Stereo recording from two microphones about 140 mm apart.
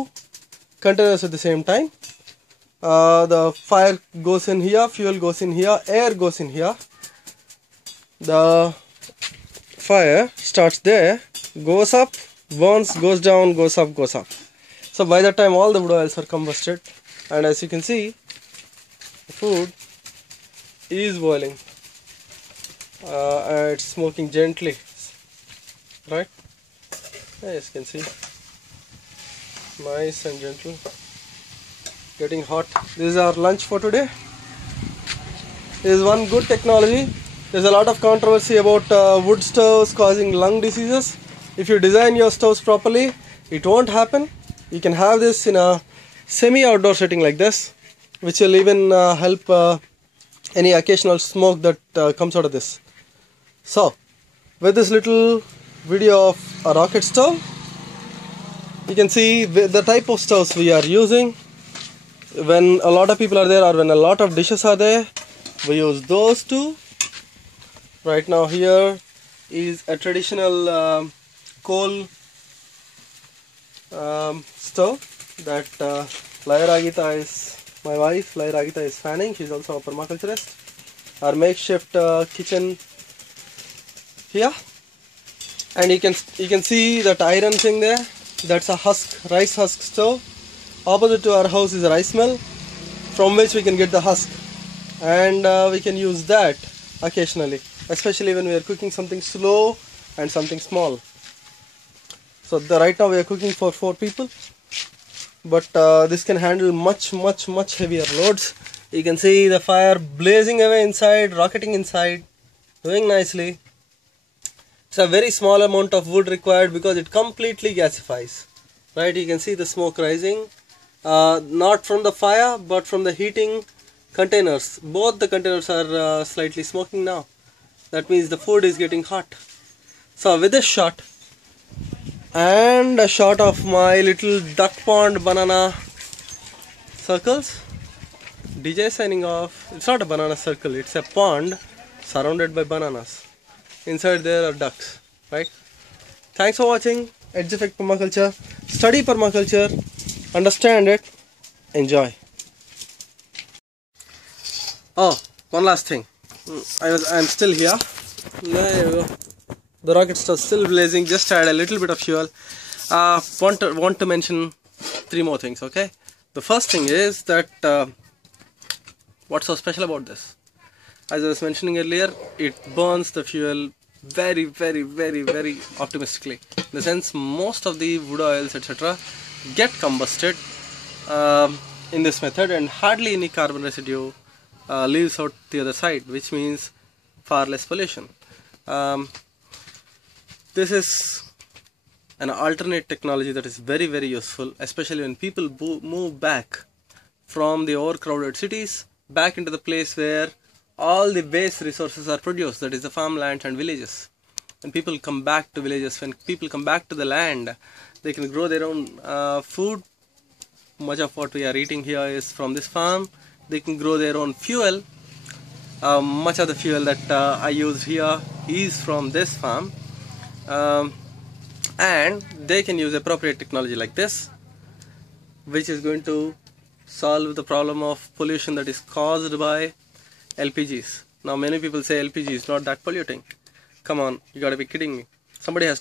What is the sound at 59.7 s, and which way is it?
Speech, 25° right (ahead or behind).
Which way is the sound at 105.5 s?
Centre (ahead or behind).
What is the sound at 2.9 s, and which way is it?
Speech, 20° right (ahead or behind).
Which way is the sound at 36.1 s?
Centre (ahead or behind).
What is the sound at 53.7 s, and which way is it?
A man's voice, 20° right (ahead or behind).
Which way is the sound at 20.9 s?
5° right (ahead or behind).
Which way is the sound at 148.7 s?
10° right (ahead or behind).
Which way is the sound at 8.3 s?
10° right (ahead or behind).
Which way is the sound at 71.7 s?
Centre (ahead or behind).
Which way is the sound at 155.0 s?
10° right (ahead or behind).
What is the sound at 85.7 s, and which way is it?
Speech, 5° right (ahead or behind).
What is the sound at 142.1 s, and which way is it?
Speech, 5° right (ahead or behind).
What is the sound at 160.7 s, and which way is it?
Speech, 15° right (ahead or behind).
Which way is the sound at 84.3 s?
5° right (ahead or behind).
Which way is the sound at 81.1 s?
10° left (ahead or behind).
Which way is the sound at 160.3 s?
30° right (ahead or behind).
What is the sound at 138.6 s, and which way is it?
Speech, 5° right (ahead or behind).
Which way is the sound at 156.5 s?
15° right (ahead or behind).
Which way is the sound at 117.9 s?
5° right (ahead or behind).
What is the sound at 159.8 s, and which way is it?
Speech, 50° right (ahead or behind).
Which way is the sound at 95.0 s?
5° right (ahead or behind).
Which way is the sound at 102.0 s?
5° right (ahead or behind).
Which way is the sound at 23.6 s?
Centre (ahead or behind).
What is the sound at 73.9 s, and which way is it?
Speech, 10° left (ahead or behind).